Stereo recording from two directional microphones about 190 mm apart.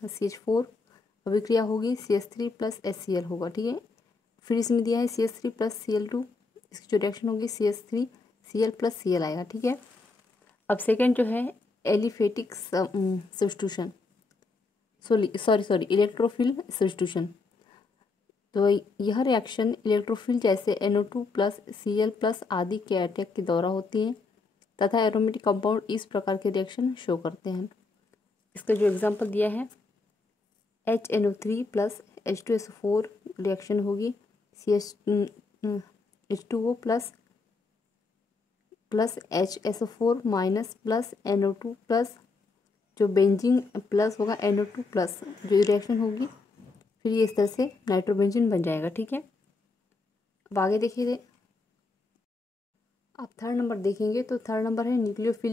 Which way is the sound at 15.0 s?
25° left (ahead or behind).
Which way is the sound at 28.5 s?
10° left (ahead or behind).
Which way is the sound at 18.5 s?
20° left (ahead or behind).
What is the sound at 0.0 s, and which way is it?
A woman's voice, 15° left (ahead or behind).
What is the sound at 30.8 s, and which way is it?
Speech, 15° left (ahead or behind).